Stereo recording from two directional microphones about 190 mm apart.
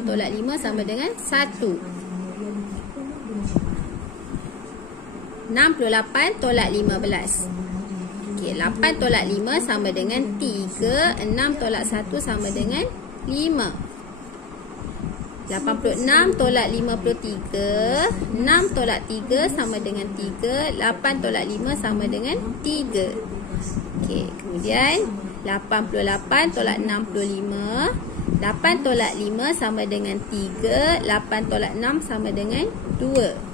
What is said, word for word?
Tolak lima sama dengan satu. enam puluh lapan tolak lima belas. Okey, lapan tolak lima sama dengan tiga. enam tolak satu sama dengan lima. lapan puluh enam tolak lima puluh tiga. enam tolak tiga sama dengan tiga. lapan tolak lima sama dengan tiga. Okey, kemudian lapan puluh lapan tolak enam puluh lima. lapan tolak lima sama dengan tiga. lapan tolak enam sama dengan dua.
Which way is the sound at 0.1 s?
50° left (ahead or behind).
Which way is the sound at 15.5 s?
45° left (ahead or behind).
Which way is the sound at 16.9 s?
50° left (ahead or behind).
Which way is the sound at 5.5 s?
50° left (ahead or behind).